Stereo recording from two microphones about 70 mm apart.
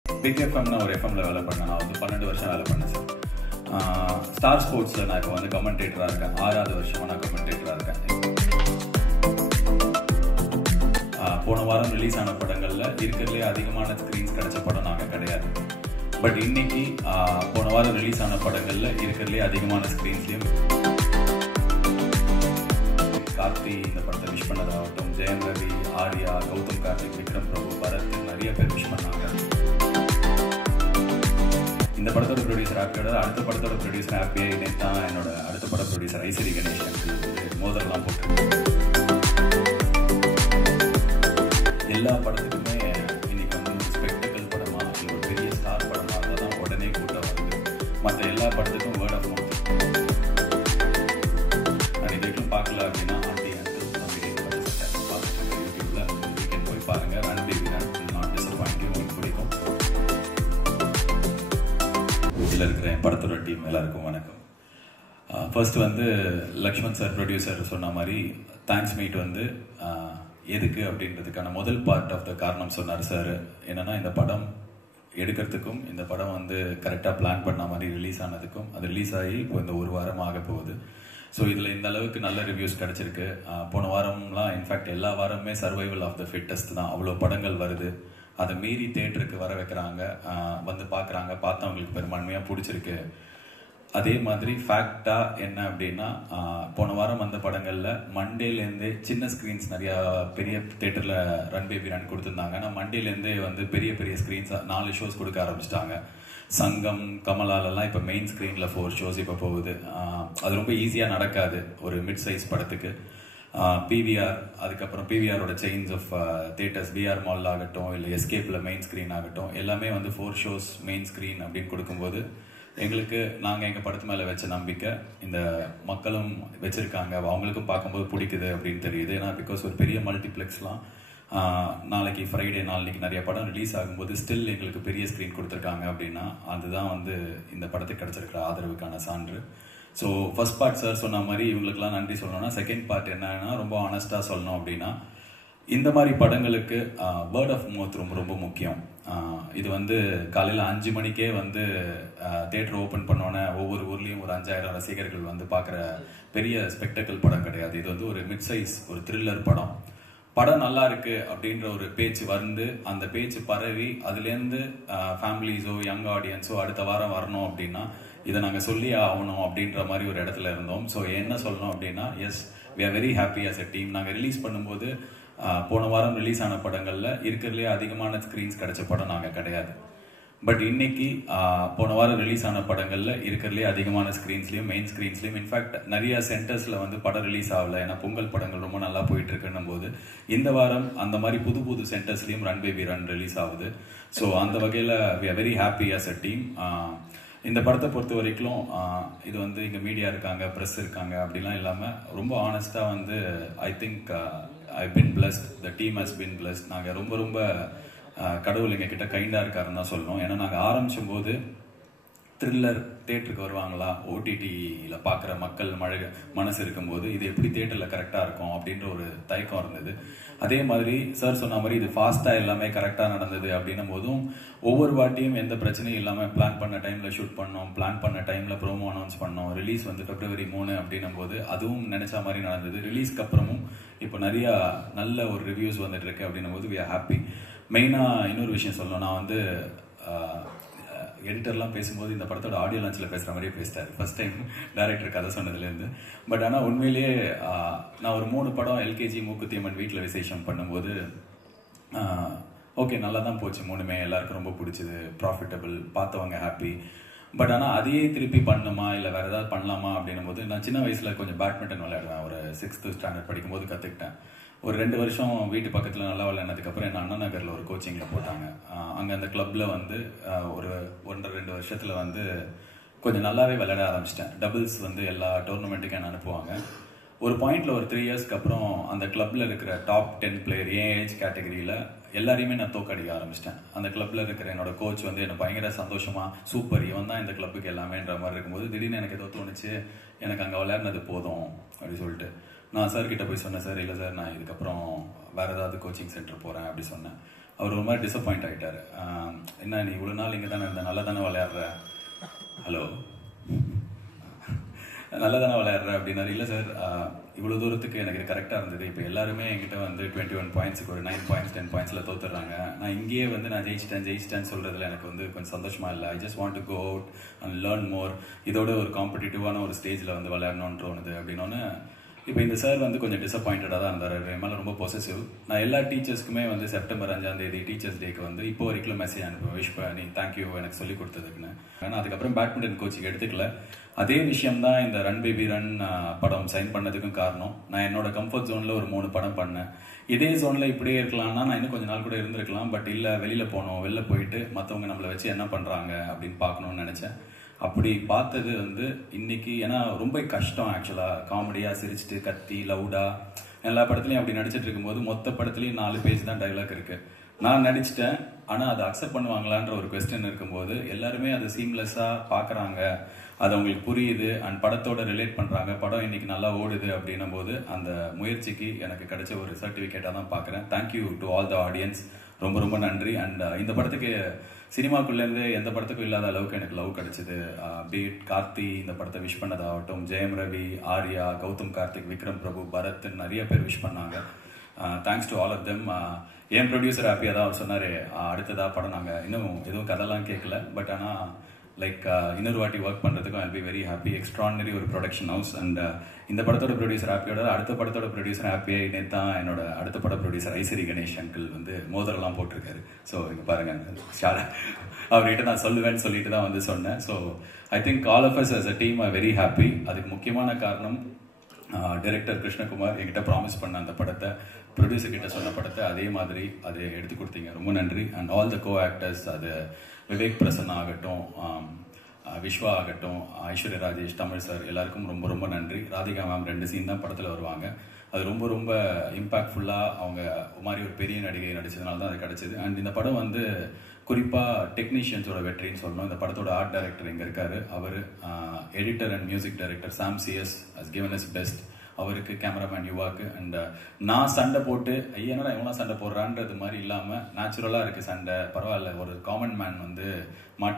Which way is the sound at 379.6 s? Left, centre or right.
Left.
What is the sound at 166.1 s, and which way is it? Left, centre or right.
Speech, left.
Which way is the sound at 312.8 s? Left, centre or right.
Left.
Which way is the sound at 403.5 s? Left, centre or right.
Left.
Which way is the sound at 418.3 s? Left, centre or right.
Left.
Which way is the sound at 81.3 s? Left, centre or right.
Left.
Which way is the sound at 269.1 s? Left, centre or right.
Left.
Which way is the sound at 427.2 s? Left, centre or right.
Left.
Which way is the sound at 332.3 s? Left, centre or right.
Left.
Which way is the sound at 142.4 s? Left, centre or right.
Left.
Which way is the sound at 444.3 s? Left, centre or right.
Left.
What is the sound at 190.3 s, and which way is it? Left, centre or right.
A man's voice, left.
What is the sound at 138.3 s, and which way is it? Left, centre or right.
Speech, left.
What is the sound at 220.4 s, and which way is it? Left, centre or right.
A man's voice, left.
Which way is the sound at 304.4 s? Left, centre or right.
Left.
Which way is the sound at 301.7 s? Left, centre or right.
Right.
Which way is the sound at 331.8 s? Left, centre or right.
Left.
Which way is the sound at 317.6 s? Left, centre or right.
Left.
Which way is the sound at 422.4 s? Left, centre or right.
Left.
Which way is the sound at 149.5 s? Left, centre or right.
Left.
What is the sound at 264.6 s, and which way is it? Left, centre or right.
A man's voice, left.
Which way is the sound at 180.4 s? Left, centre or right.
Left.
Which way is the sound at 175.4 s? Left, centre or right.
Left.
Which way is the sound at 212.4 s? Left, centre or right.
Left.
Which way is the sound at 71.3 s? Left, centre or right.
Left.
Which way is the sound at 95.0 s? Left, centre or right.
Left.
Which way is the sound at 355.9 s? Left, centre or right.
Left.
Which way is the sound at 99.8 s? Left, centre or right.
Left.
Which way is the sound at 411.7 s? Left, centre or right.
Left.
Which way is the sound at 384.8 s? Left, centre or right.
Left.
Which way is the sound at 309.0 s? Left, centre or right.
Left.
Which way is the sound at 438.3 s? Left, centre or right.
Left.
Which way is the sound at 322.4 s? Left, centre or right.
Left.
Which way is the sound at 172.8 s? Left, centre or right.
Left.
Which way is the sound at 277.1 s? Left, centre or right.
Left.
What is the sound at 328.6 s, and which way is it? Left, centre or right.
Speech, left.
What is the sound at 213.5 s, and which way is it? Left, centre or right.
A man's voice, left.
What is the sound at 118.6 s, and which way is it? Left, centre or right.
Speech, left.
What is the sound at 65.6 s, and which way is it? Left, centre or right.
A man's voice, left.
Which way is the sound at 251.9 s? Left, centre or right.
Left.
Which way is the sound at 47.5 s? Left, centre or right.
Centre.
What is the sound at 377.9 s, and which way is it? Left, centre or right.
A man's voice, left.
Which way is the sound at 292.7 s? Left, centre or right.
Left.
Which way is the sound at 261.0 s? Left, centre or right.
Left.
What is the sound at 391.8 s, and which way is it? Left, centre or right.
A man's voice, left.